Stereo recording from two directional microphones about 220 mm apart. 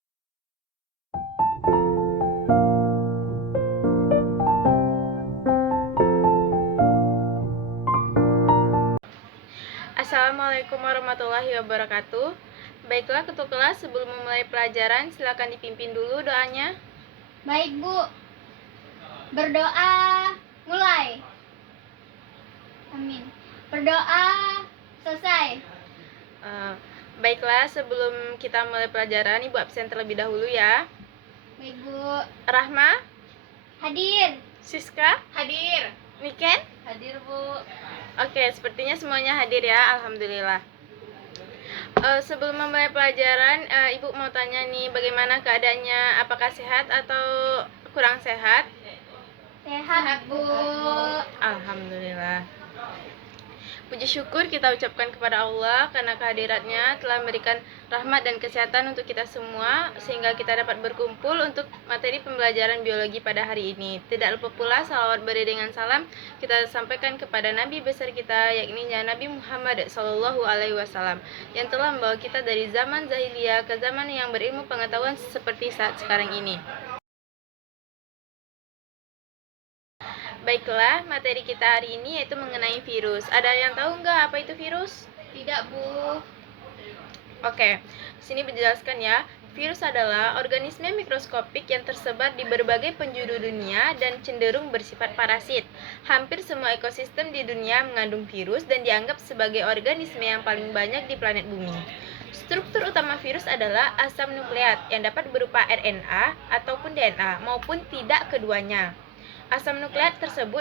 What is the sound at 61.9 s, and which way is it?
A woman's voice, 10° right (ahead or behind).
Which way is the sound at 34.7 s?
15° right (ahead or behind).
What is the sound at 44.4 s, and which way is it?
A woman's voice, 10° right (ahead or behind).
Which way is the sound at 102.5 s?
10° right (ahead or behind).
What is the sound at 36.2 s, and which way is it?
A woman's voice, 10° right (ahead or behind).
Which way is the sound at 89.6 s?
10° right (ahead or behind).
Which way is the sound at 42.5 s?
15° right (ahead or behind).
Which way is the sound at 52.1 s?
15° right (ahead or behind).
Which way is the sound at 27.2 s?
10° right (ahead or behind).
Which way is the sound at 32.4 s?
10° right (ahead or behind).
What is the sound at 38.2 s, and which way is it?
A woman's voice, 10° right (ahead or behind).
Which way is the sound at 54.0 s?
10° right (ahead or behind).